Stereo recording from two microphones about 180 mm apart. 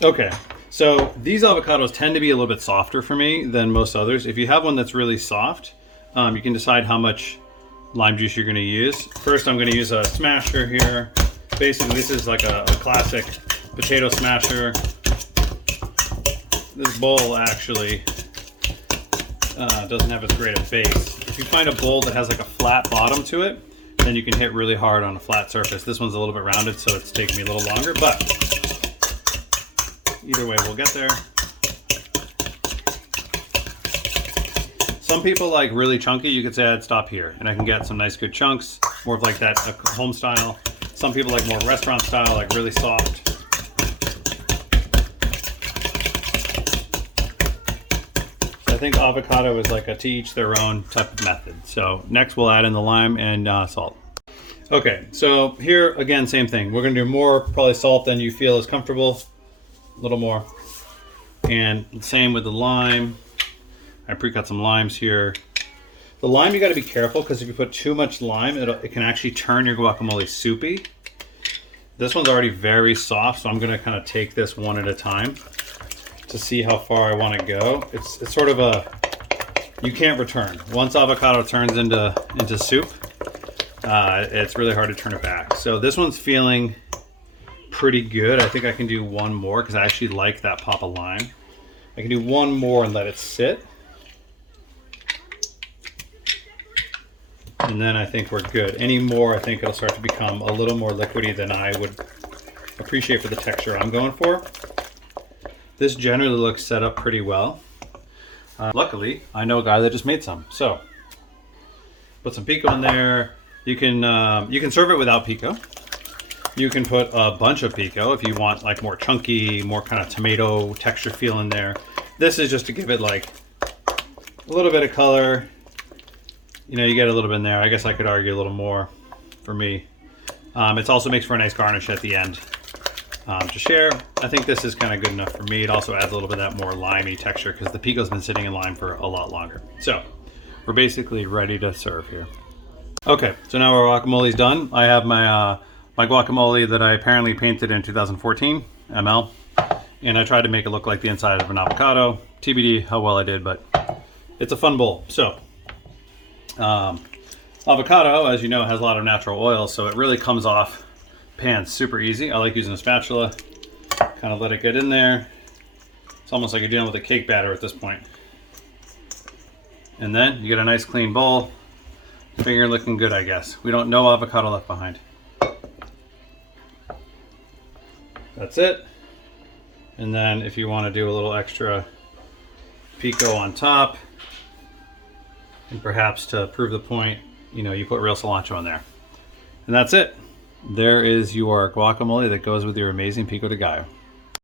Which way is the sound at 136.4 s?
40° left (ahead or behind).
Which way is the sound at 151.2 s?
30° left (ahead or behind).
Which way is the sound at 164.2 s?
35° left (ahead or behind).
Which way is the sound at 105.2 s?
10° left (ahead or behind).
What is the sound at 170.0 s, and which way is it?
Speech, 35° left (ahead or behind).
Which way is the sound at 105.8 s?
35° left (ahead or behind).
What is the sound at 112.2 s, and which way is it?
Speech, 45° left (ahead or behind).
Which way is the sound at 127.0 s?
40° left (ahead or behind).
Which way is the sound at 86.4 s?
45° left (ahead or behind).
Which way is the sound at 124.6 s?
40° left (ahead or behind).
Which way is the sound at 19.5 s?
40° left (ahead or behind).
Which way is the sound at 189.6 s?
45° left (ahead or behind).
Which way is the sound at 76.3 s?
45° left (ahead or behind).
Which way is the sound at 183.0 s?
35° left (ahead or behind).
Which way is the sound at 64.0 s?
45° left (ahead or behind).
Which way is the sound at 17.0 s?
45° left (ahead or behind).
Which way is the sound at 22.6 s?
35° left (ahead or behind).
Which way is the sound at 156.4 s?
35° left (ahead or behind).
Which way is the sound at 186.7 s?
30° left (ahead or behind).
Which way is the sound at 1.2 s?
50° left (ahead or behind).